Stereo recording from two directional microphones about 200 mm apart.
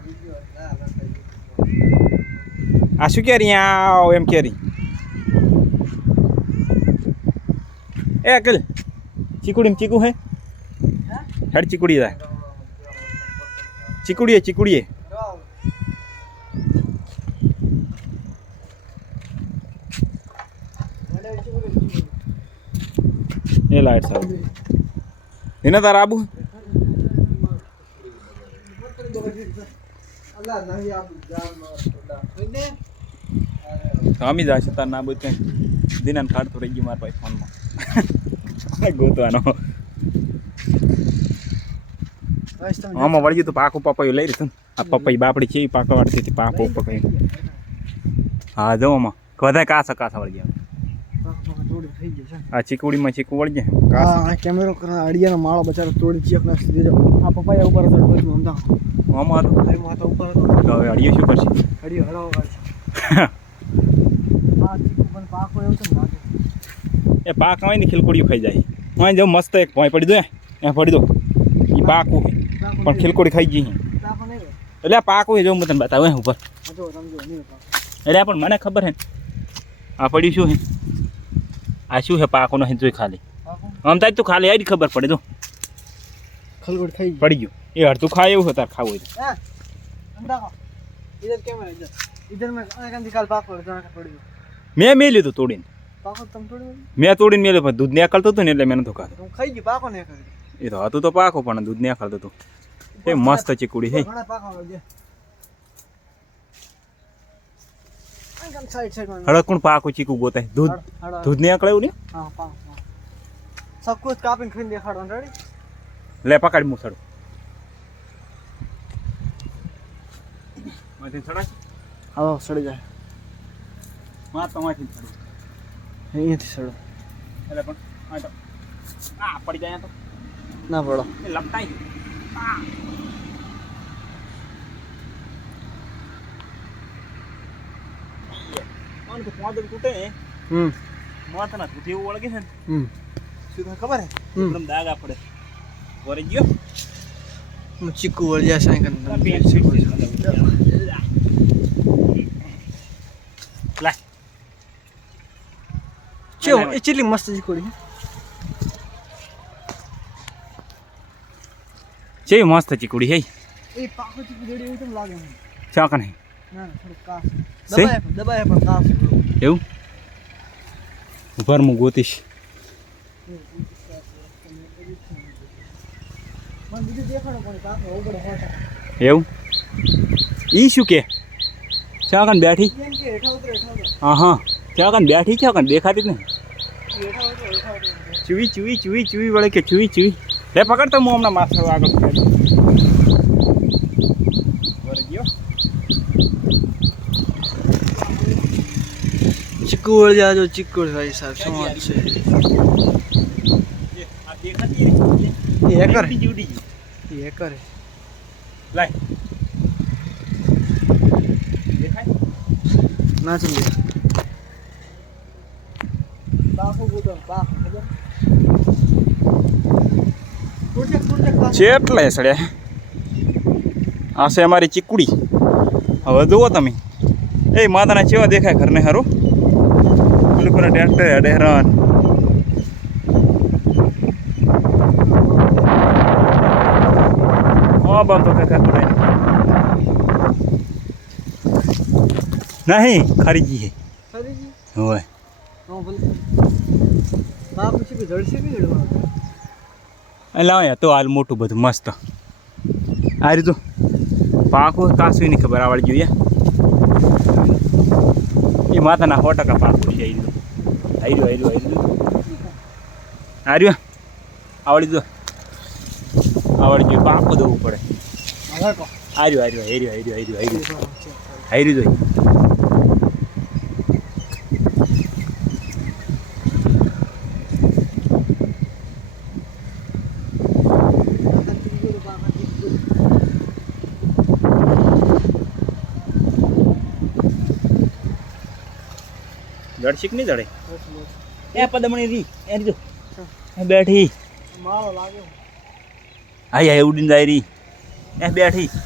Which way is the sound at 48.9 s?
5° left (ahead or behind).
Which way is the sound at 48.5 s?
20° left (ahead or behind).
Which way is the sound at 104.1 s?
15° left (ahead or behind).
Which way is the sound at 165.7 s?
10° left (ahead or behind).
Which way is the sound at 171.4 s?
30° left (ahead or behind).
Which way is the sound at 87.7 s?
5° left (ahead or behind).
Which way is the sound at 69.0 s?
40° left (ahead or behind).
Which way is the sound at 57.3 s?
25° right (ahead or behind).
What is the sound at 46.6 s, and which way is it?
Speech, 20° left (ahead or behind).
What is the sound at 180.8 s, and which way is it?
Speech, centre (ahead or behind).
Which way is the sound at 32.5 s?
45° right (ahead or behind).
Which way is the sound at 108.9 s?
10° left (ahead or behind).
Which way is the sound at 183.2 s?
45° right (ahead or behind).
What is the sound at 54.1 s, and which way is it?
Speech, 35° right (ahead or behind).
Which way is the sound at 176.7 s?
30° right (ahead or behind).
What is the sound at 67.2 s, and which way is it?
Speech, 35° left (ahead or behind).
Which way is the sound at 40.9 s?
55° left (ahead or behind).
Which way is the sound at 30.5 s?
30° left (ahead or behind).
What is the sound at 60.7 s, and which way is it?
Speech, 15° left (ahead or behind).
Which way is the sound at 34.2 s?
5° left (ahead or behind).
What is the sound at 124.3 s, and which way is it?
Speech, 5° left (ahead or behind).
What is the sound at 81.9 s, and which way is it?
Speech, centre (ahead or behind).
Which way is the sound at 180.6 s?
15° left (ahead or behind).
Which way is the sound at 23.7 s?
35° left (ahead or behind).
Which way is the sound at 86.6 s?
30° left (ahead or behind).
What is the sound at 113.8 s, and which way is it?
Speech, 15° right (ahead or behind).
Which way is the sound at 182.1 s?
20° right (ahead or behind).